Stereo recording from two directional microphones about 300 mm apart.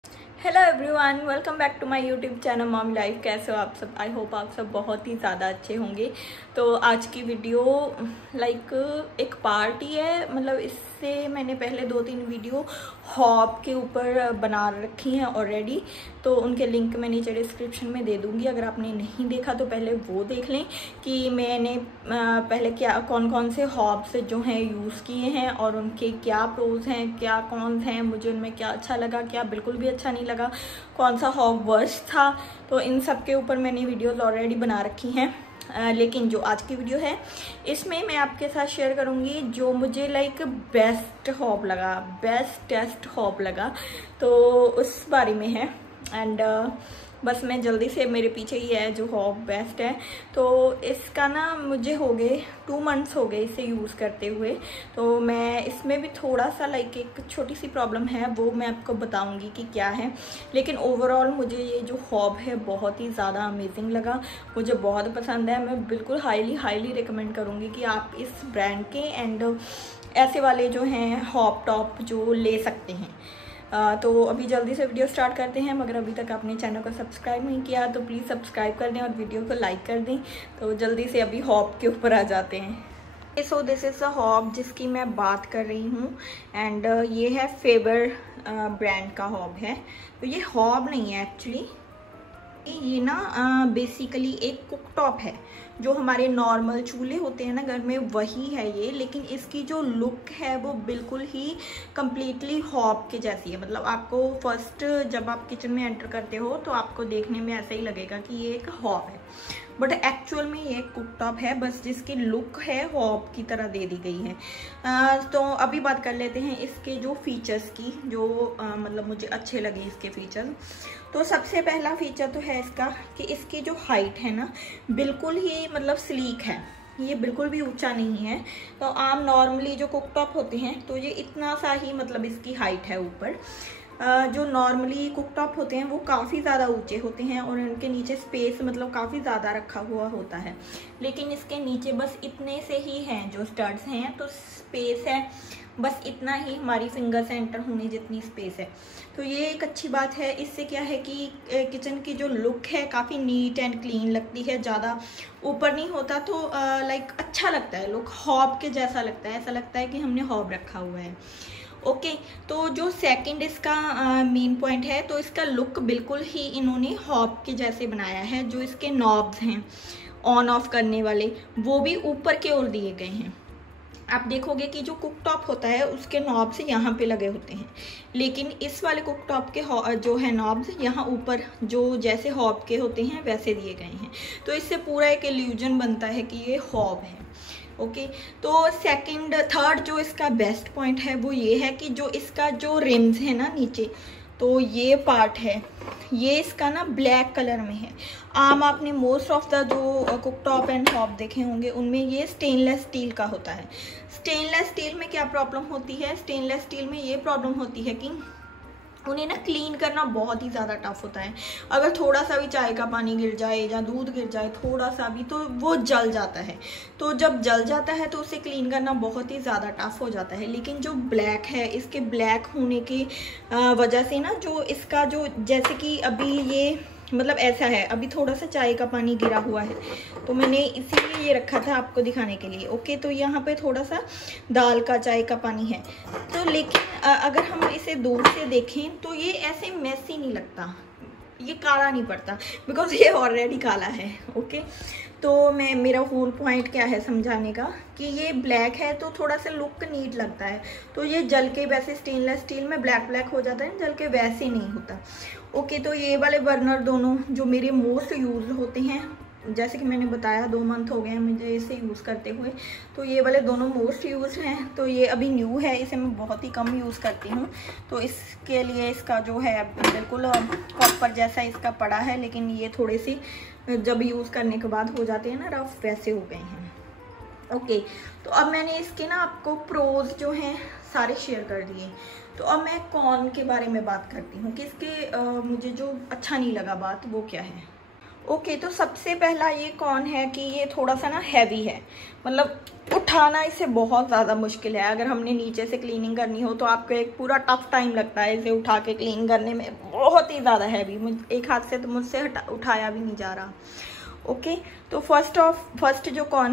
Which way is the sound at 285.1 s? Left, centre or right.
Centre.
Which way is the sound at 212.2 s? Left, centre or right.
Centre.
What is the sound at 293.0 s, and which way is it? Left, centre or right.
A woman's voice, centre.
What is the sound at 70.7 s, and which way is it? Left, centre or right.
Speech, centre.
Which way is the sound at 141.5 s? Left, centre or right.
Centre.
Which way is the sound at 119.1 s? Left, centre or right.
Centre.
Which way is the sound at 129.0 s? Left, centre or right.
Right.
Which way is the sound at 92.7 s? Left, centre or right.
Centre.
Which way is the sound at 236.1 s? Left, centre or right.
Centre.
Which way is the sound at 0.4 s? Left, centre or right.
Centre.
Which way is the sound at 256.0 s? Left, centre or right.
Centre.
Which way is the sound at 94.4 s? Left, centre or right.
Centre.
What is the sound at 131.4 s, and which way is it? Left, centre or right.
A woman's voice, centre.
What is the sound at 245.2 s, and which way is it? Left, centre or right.
Speech, centre.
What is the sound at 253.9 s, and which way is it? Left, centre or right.
A woman's voice, centre.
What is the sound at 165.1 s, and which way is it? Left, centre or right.
A woman's voice, centre.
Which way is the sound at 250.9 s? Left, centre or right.
Centre.